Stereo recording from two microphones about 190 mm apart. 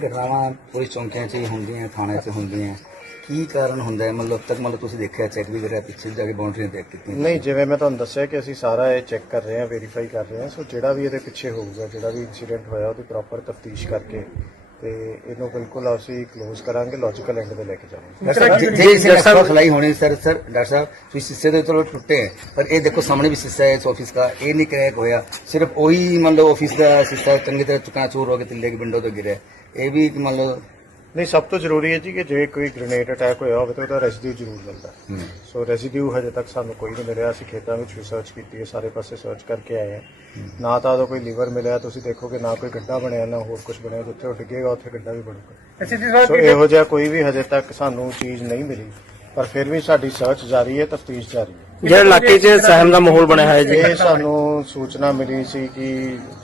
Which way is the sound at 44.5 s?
5° left (ahead or behind).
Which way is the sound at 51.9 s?
10° left (ahead or behind).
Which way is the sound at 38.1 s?
Centre (ahead or behind).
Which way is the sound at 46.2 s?
Centre (ahead or behind).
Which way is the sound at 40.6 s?
Centre (ahead or behind).